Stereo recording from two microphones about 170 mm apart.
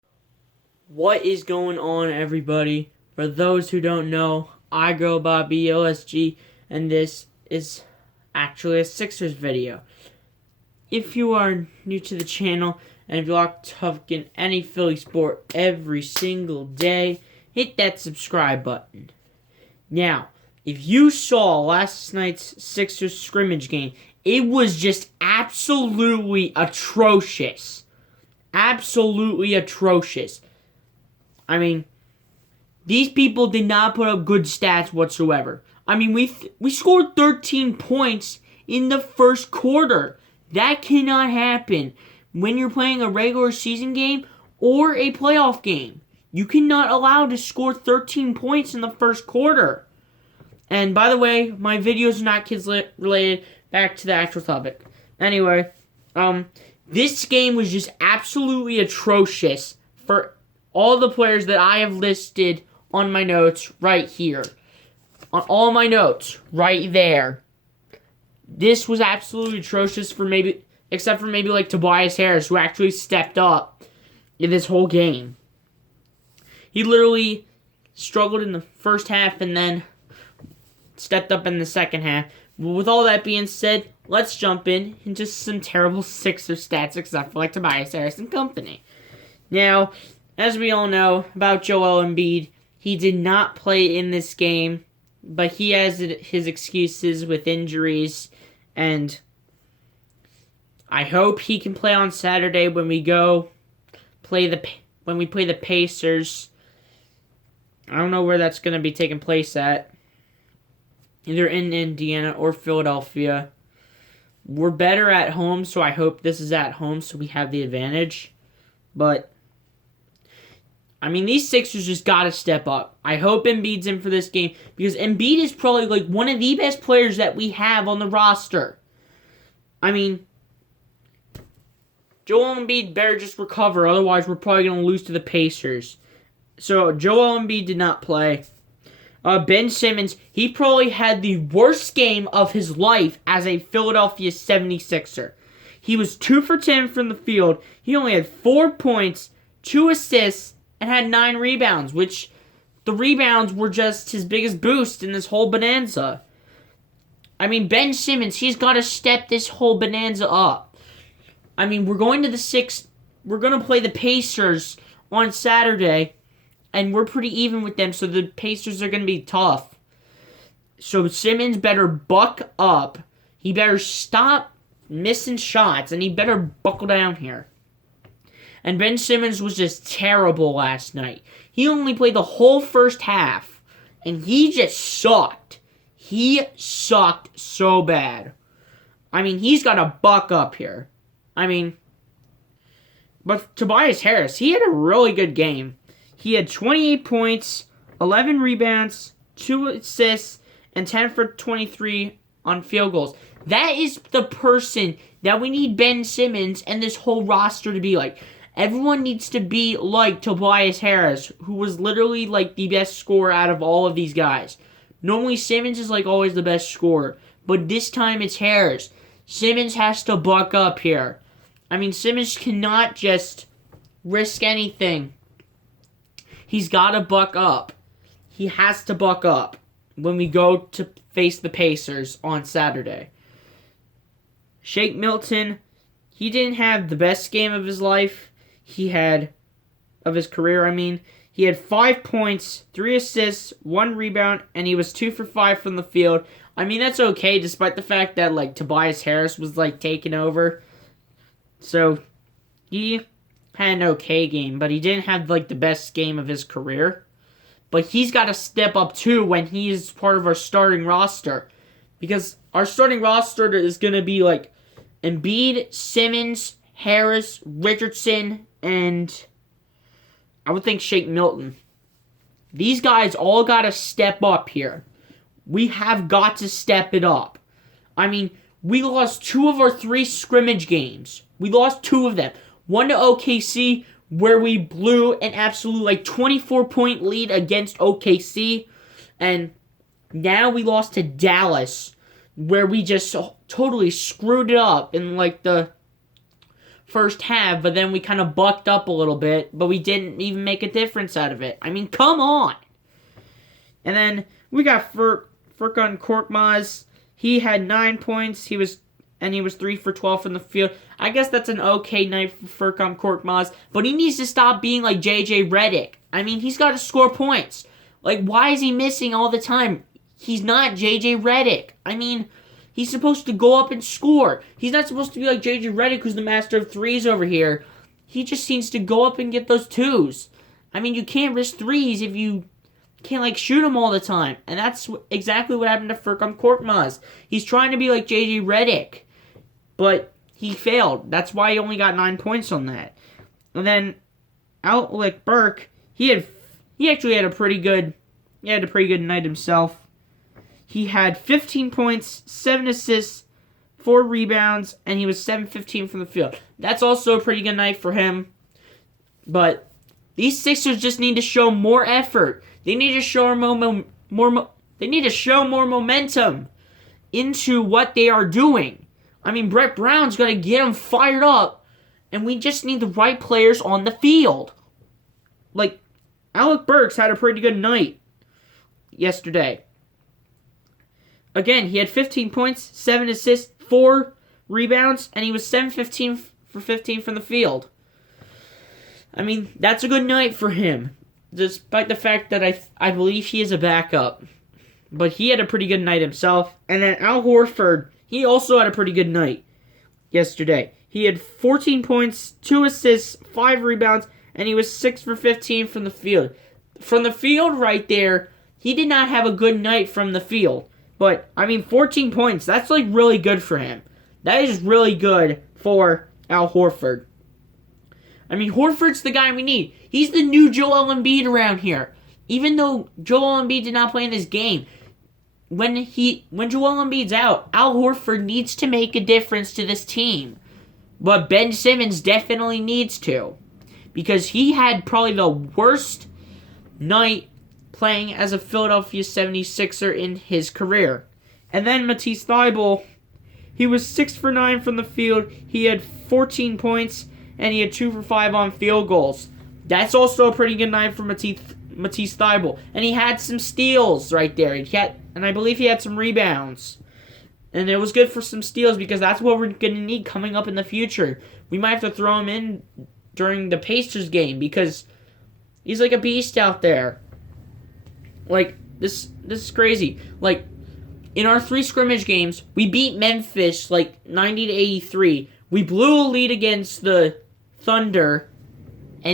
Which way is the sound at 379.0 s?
50° right (ahead or behind).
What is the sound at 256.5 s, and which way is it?
Speech, 45° right (ahead or behind).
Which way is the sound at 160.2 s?
55° right (ahead or behind).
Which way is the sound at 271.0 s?
55° right (ahead or behind).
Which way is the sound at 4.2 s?
35° right (ahead or behind).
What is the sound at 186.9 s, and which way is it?
Speech, 50° right (ahead or behind).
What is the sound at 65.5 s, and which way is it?
Speech, 55° right (ahead or behind).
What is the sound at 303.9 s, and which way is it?
Speech, 55° right (ahead or behind).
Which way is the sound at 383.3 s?
30° right (ahead or behind).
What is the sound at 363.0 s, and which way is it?
Speech, 55° right (ahead or behind).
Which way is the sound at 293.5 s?
55° right (ahead or behind).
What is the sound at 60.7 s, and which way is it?
Speech, 50° right (ahead or behind).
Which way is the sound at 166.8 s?
50° right (ahead or behind).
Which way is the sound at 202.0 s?
55° right (ahead or behind).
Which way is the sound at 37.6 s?
45° right (ahead or behind).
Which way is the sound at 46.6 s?
55° right (ahead or behind).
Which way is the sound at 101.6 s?
55° right (ahead or behind).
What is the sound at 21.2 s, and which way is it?
Speech, 45° right (ahead or behind).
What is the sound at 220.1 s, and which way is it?
Speech, 40° right (ahead or behind).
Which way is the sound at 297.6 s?
60° right (ahead or behind).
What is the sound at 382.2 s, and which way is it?
Speech, 55° right (ahead or behind).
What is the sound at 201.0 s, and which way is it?
Speech, 40° right (ahead or behind).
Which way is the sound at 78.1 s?
50° right (ahead or behind).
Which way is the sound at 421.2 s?
60° right (ahead or behind).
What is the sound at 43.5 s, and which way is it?
Speech, centre (ahead or behind).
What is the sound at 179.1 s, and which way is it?
Speech, 55° right (ahead or behind).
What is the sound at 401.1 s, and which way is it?
Speech, 30° right (ahead or behind).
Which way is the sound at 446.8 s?
5° left (ahead or behind).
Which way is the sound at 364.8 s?
55° right (ahead or behind).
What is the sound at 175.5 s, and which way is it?
Speech, 60° right (ahead or behind).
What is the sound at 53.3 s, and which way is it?
Speech, 55° right (ahead or behind).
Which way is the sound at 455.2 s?
55° right (ahead or behind).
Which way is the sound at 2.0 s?
55° right (ahead or behind).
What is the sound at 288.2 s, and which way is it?
Speech, 60° right (ahead or behind).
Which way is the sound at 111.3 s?
55° right (ahead or behind).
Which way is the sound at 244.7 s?
55° right (ahead or behind).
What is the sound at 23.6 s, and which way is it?
Speech, 55° right (ahead or behind).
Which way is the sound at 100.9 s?
55° right (ahead or behind).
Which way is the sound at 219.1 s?
Centre (ahead or behind).